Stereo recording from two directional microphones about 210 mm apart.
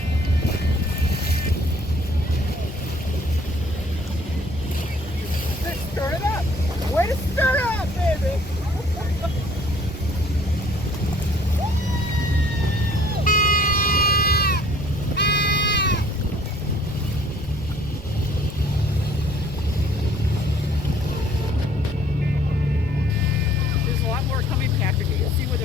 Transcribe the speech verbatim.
Stir it up. Way to stir it up, baby. There's a lot more coming, Patrick. You can see where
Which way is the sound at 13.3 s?
40° left (ahead or behind).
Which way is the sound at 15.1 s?
55° left (ahead or behind).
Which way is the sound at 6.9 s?
10° left (ahead or behind).